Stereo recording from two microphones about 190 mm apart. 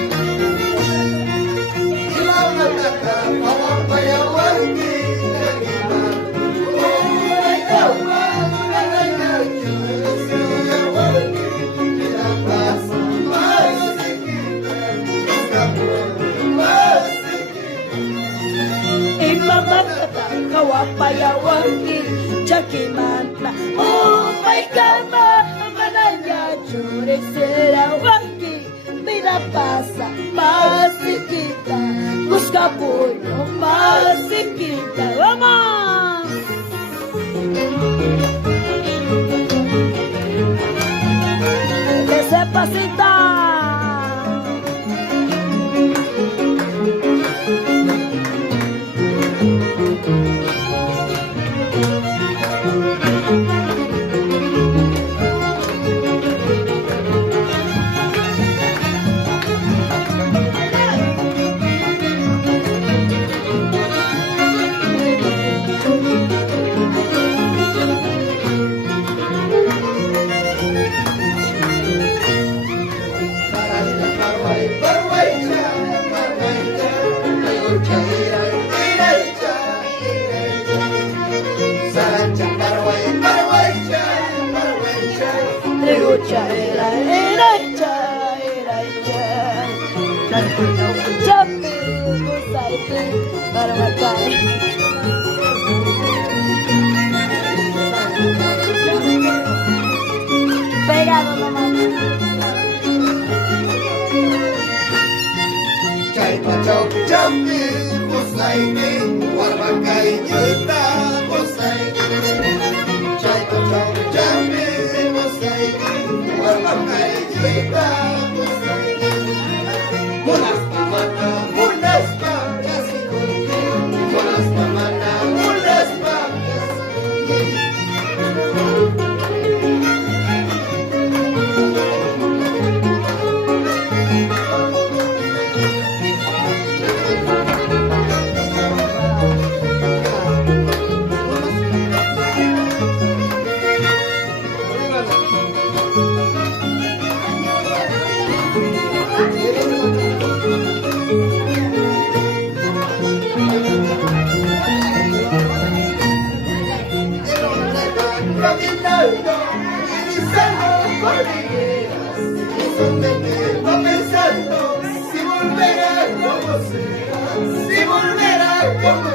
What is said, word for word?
Kawapayawangi Chakimanta Oh my kama Mananya Chure Serawangi Mira pasa Masikita Busca puño Masikita Vamos Que sepa sentar Pegado nomás. Chạy vào trong chấm đi, cô say đi, qua bàn cây dưới ta, cô say đi. Chạy vào trong chấm đi, cô say đi, qua bàn cây dưới ta, cô say đi. Mulas pamana, mulas pa, kasi kunti. Mulas pamana, mulas pa, kasi kunti. Si volverá como será, si volverá como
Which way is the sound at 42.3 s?
25° left (ahead or behind).